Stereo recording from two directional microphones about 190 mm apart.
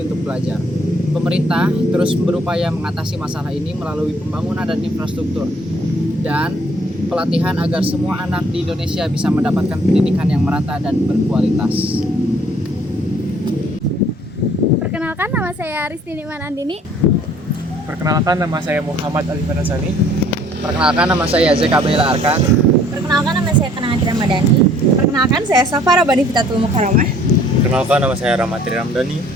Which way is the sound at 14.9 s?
10° right (ahead or behind).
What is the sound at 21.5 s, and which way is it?
Speech, 30° right (ahead or behind).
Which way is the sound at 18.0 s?
20° right (ahead or behind).